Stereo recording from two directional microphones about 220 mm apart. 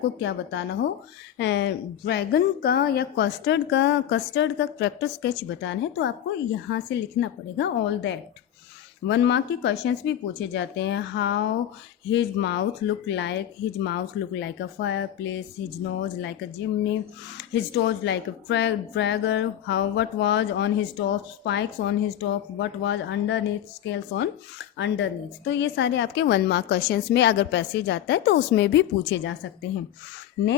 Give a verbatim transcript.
को क्या बताना हो, ड्रैगन का या कस्टर्ड का कस्टर्ड का कैरेक्टर स्केच बताना है तो आपको यहाँ से लिखना पड़ेगा ऑल दैट। वन मार्क के क्वेश्चंस भी पूछे जाते हैं। How his mouth look like, his mouth look like a fire place, his nose like a Jimny, his toes like a Drager, how what was on his top, spikes on his top, what was underneath, scales on underneath. तो ये सारे आपके one mark questions में अगर passage आता है तो उसमें भी पूछे जा सकते हैं।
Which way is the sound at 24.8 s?
55° left (ahead or behind).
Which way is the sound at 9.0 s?
55° left (ahead or behind).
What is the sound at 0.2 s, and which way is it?
A woman's voice, 55° left (ahead or behind).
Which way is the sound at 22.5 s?
55° left (ahead or behind).